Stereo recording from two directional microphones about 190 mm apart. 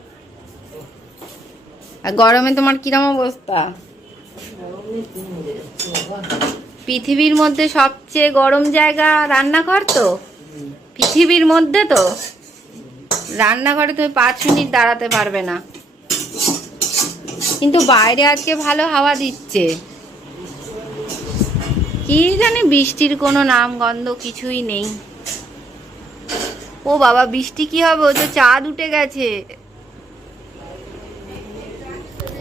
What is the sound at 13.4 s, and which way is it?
A woman's voice, 10° right (ahead or behind).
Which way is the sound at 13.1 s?
Centre (ahead or behind).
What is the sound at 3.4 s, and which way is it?
Speech, 35° left (ahead or behind).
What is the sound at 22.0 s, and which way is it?
A woman's voice, 10° left (ahead or behind).